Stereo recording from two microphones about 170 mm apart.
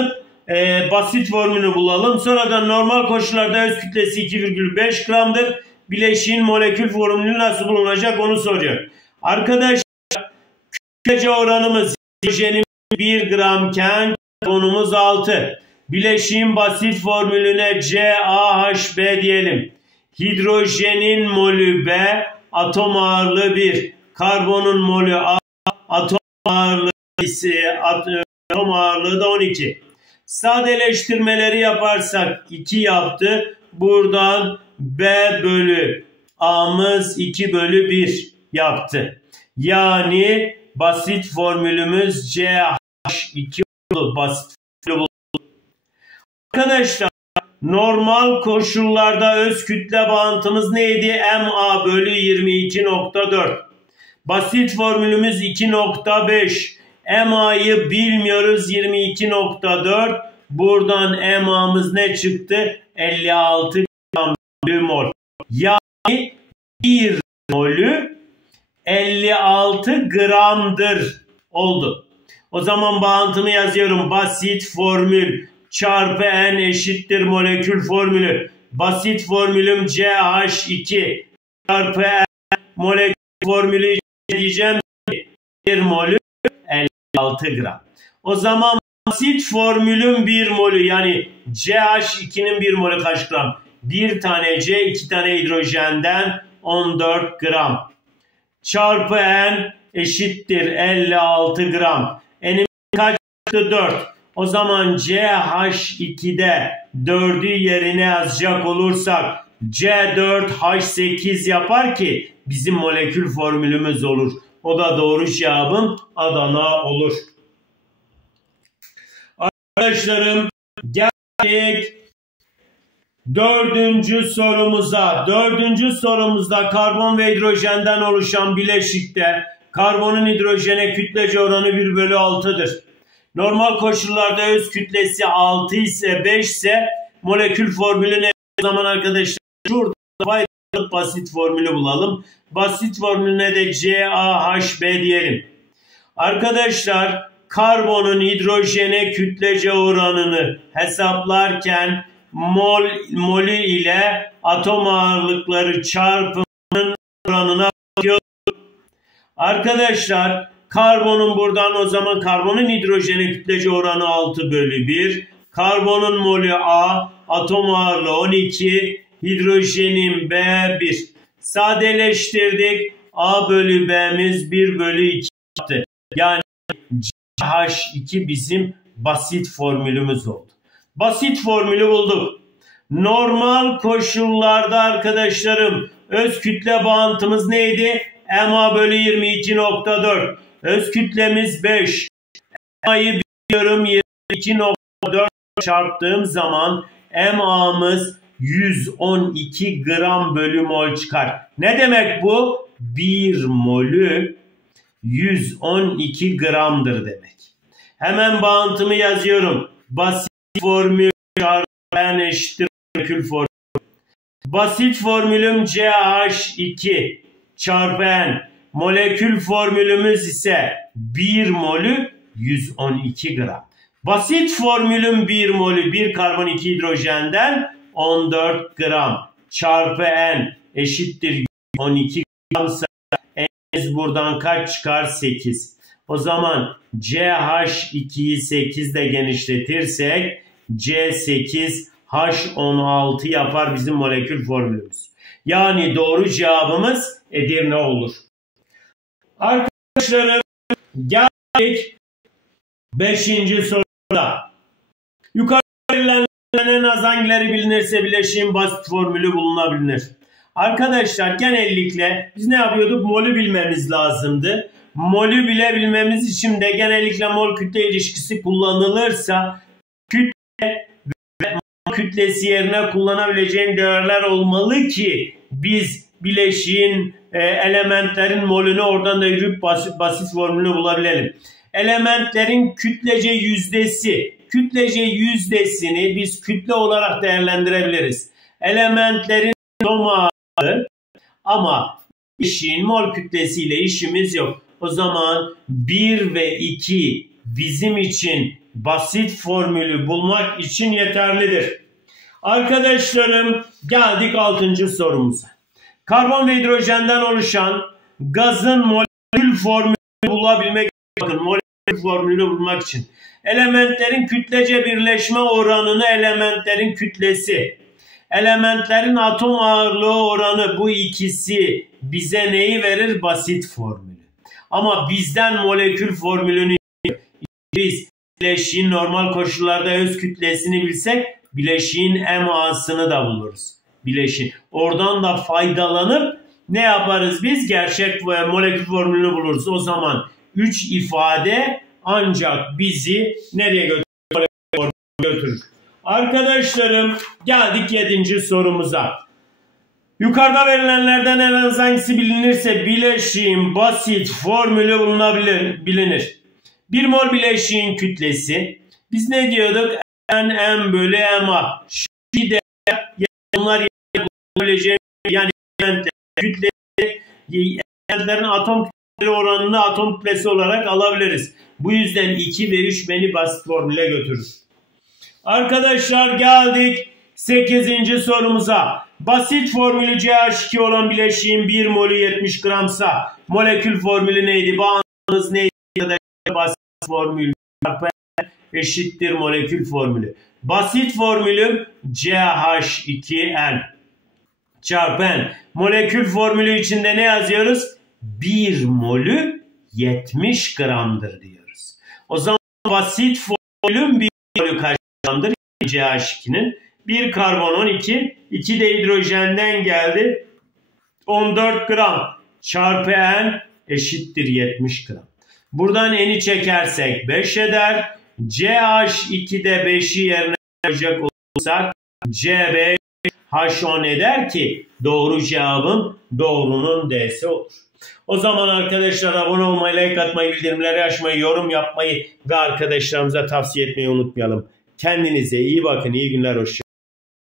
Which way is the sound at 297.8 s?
5° right (ahead or behind).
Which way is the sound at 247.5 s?
25° right (ahead or behind).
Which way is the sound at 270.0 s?
5° right (ahead or behind).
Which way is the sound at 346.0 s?
30° right (ahead or behind).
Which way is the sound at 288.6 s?
Centre (ahead or behind).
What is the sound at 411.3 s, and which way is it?
A man's voice, 5° right (ahead or behind).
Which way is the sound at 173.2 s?
Centre (ahead or behind).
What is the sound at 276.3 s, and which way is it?
Mantra, 5° right (ahead or behind).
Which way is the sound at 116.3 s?
30° right (ahead or behind).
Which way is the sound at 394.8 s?
5° right (ahead or behind).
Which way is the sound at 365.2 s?
5° right (ahead or behind).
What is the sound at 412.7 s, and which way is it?
Mantra, 10° right (ahead or behind).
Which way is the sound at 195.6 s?
10° right (ahead or behind).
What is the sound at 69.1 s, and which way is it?
A man's voice, 5° right (ahead or behind).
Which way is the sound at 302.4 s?
35° right (ahead or behind).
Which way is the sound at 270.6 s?
Centre (ahead or behind).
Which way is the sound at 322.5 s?
5° right (ahead or behind).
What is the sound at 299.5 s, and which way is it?
A man's voice, 15° right (ahead or behind).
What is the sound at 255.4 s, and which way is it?
A man's voice, 35° right (ahead or behind).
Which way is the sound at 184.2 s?
5° right (ahead or behind).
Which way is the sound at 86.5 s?
Centre (ahead or behind).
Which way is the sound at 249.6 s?
5° right (ahead or behind).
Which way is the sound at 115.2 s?
5° right (ahead or behind).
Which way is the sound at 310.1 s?
5° right (ahead or behind).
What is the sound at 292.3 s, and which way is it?
Mantra, centre (ahead or behind).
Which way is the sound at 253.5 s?
30° right (ahead or behind).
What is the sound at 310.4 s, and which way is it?
A man's voice, 15° right (ahead or behind).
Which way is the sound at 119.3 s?
25° right (ahead or behind).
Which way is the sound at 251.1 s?
30° right (ahead or behind).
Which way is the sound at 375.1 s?
35° right (ahead or behind).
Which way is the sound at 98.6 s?
5° right (ahead or behind).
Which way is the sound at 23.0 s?
Centre (ahead or behind).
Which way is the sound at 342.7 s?
35° right (ahead or behind).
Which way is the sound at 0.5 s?
10° right (ahead or behind).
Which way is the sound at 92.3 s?
5° right (ahead or behind).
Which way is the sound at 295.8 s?
10° right (ahead or behind).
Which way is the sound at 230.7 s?
10° right (ahead or behind).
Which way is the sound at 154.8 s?
Centre (ahead or behind).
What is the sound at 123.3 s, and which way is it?
A man's voice, 25° right (ahead or behind).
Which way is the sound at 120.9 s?
25° right (ahead or behind).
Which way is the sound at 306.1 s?
10° right (ahead or behind).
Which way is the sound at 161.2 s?
Centre (ahead or behind).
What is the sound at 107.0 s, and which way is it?
Speech, 5° right (ahead or behind).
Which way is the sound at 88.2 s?
5° right (ahead or behind).